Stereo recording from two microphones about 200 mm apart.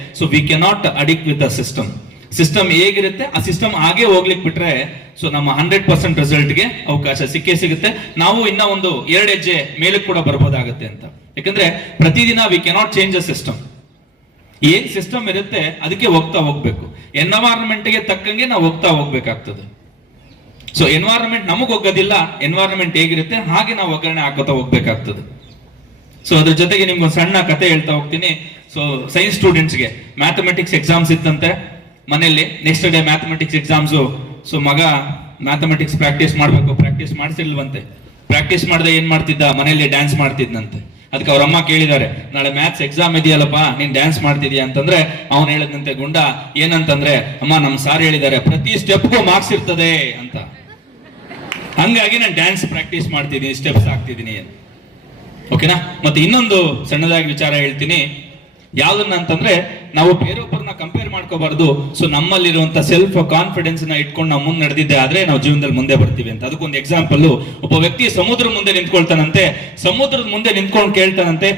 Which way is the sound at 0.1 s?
70° left (ahead or behind).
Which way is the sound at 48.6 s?
65° left (ahead or behind).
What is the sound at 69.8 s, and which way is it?
A man's voice, 60° left (ahead or behind).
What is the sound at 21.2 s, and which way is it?
A man's voice, 70° left (ahead or behind).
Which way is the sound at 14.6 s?
65° left (ahead or behind).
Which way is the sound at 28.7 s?
70° left (ahead or behind).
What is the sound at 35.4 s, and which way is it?
A man's voice, 65° left (ahead or behind).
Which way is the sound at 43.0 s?
55° left (ahead or behind).